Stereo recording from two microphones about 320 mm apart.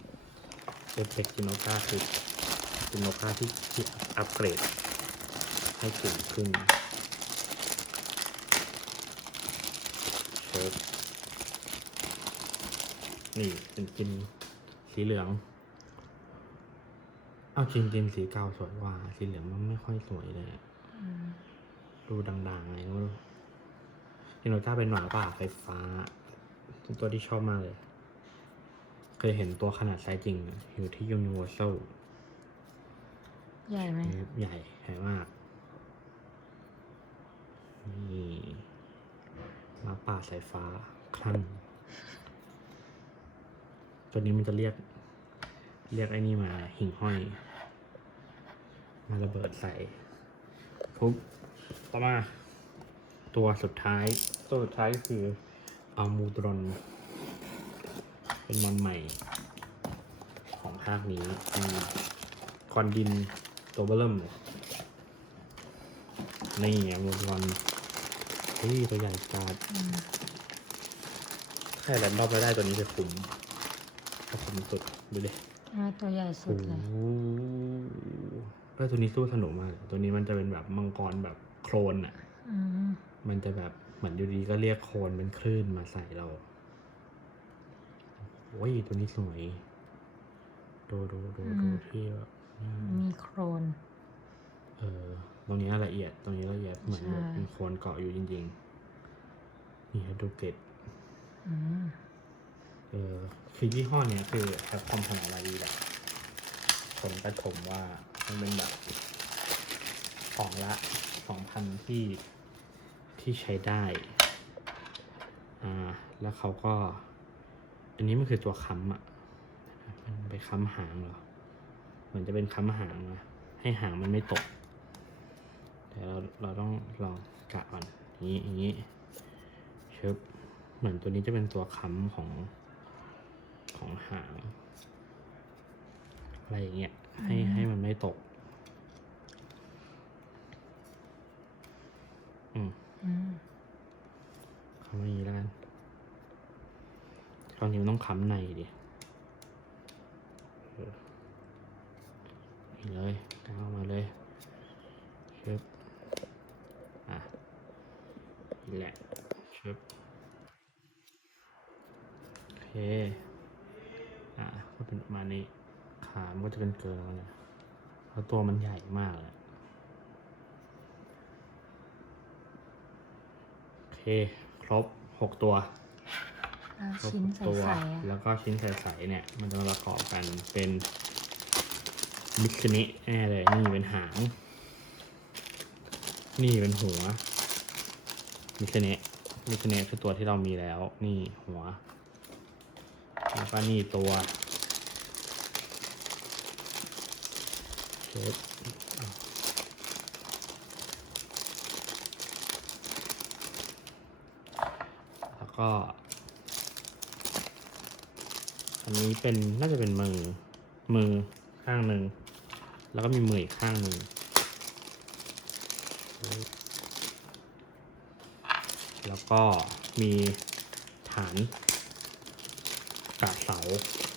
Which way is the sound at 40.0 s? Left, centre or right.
Centre.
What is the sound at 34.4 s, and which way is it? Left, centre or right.
Speech, centre.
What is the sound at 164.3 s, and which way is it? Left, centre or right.
Music, right.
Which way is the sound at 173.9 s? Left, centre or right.
Right.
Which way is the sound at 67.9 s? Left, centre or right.
Centre.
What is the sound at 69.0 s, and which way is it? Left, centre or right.
Speech, centre.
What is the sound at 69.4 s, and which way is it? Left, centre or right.
Speech, centre.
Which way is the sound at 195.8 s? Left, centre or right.
Centre.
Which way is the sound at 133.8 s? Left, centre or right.
Right.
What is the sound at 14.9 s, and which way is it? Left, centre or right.
Speech, centre.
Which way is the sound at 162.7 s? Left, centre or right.
Centre.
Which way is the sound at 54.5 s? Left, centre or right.
Centre.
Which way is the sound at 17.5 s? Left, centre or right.
Centre.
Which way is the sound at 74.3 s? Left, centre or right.
Right.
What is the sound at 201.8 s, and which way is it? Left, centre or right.
Crumpling, centre.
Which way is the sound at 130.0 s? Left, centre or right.
Right.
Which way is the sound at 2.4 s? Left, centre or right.
Centre.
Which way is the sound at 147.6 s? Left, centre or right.
Right.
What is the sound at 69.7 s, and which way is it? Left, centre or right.
Speech, centre.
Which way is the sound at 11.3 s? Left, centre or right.
Centre.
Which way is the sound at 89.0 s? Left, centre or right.
Centre.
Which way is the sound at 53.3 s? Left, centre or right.
Right.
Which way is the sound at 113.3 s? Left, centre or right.
Right.